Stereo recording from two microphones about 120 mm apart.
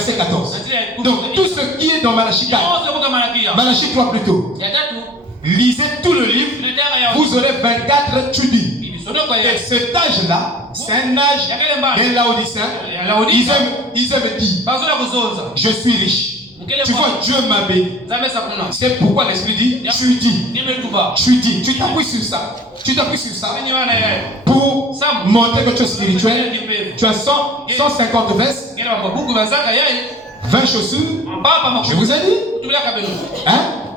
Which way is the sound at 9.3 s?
40° right (ahead or behind).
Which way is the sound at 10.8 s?
40° right (ahead or behind).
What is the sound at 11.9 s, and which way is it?
Speech, 40° right (ahead or behind).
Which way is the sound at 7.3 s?
40° right (ahead or behind).